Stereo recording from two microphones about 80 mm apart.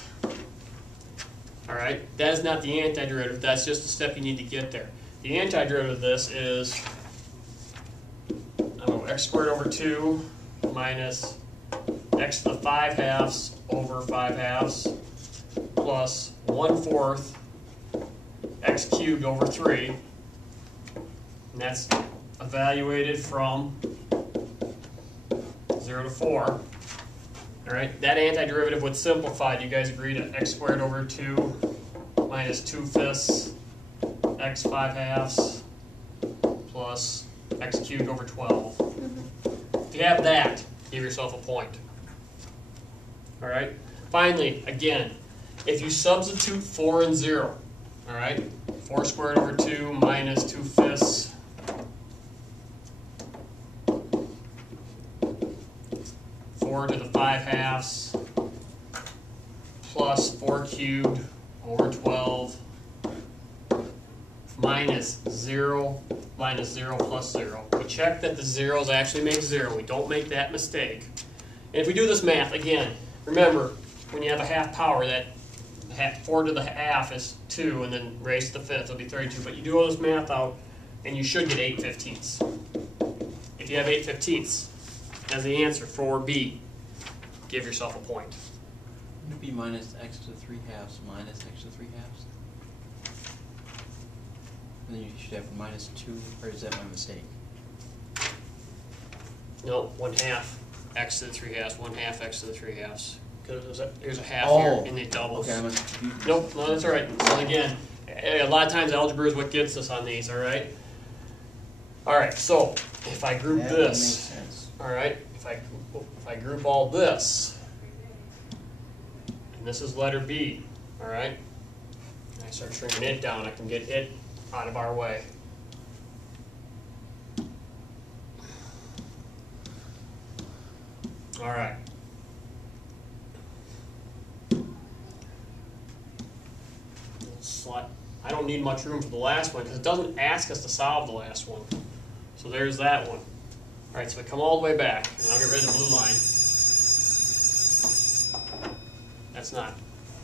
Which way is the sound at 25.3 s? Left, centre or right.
Centre.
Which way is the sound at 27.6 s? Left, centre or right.
Centre.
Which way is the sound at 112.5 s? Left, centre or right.
Centre.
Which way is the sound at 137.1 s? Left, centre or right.
Centre.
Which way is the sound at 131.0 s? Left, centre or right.
Centre.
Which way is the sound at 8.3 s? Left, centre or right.
Centre.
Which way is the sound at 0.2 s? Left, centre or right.
Centre.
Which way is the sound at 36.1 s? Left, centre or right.
Centre.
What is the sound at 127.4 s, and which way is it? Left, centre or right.
Tick, centre.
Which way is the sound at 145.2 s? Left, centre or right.
Centre.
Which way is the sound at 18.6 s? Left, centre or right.
Centre.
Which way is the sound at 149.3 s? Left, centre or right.
Centre.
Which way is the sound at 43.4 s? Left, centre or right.
Centre.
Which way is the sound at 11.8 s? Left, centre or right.
Centre.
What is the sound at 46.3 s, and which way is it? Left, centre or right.
Speech, centre.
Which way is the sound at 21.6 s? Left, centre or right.
Centre.